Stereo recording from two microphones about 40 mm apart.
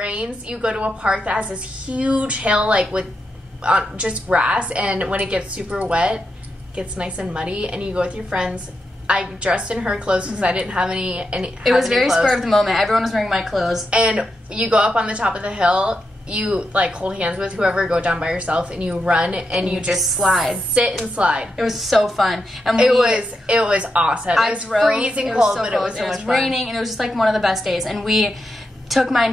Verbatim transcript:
rains, you go to a park that has this huge hill like with uh, just grass, and when it gets super wet, it gets nice and muddy, and you go with your friends. I dressed in her clothes because mm-hmm. I didn't have any. any it was very clothes. Spur of the moment. Everyone was wearing my clothes. And you go up on the top of the hill. You like hold hands with whoever, go down by yourself, and you run and you just slide, sit and slide. It was so fun, and we, it was it was awesome. I it was drove, freezing it was cold, so but cold. It was so it was much raining, fun. And it was just like one of the best days. And we took my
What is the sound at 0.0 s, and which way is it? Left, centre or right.
A woman's voice, right.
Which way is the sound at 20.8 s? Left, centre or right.
Right.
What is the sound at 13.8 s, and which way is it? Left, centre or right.
A woman's voice, right.